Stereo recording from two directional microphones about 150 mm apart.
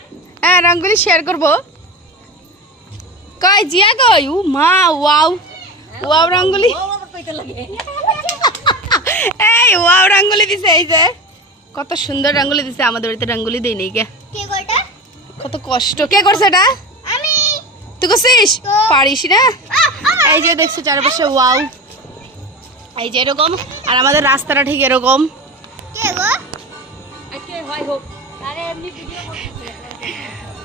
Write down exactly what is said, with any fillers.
হ্যাঁ রঙগুলি শেয়ার করবো কয় জিয়া কয় উ মা ওয়াও ওয়াও রঙগুলি এই ওয়াও রঙগুলি দিছে এই যে কত সুন্দর রঙগুলি দিছে আমাদের বাড়িতে রঙগুলি দেই নাই কে কে কয়টা কত কষ্ট কে করছে এটা আমি তুই করছিস পারিস না এই যে দেখছো চারপাশে ওয়াও এই যে এরকম আর আমাদের রাস্তাটা ঠিক এরকম কে গো কে হয় হোক আরে এমনি ভিডিও করতেছি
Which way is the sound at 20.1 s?
15° right (ahead or behind).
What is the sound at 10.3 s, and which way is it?
A man's voice, 30° left (ahead or behind).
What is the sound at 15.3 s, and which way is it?
A woman's voice, 40° left (ahead or behind).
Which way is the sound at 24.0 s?
15° right (ahead or behind).